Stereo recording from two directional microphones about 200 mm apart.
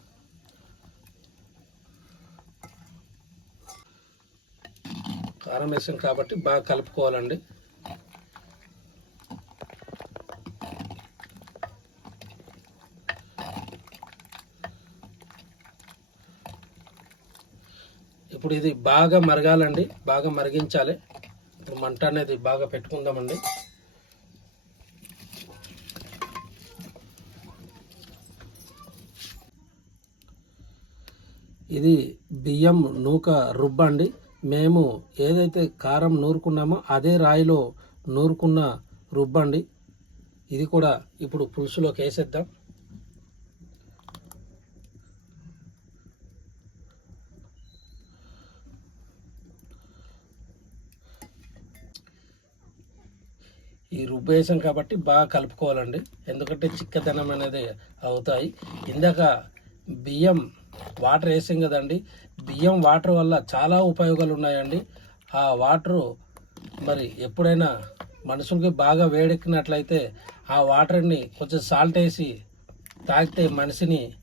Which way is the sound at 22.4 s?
40° right (ahead or behind).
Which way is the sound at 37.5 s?
20° right (ahead or behind).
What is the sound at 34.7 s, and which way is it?
Speech, 20° right (ahead or behind).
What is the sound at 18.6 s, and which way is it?
Speech, 35° right (ahead or behind).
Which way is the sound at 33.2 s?
20° right (ahead or behind).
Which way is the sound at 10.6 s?
Centre (ahead or behind).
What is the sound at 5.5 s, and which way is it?
Speech, 40° right (ahead or behind).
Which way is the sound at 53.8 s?
35° right (ahead or behind).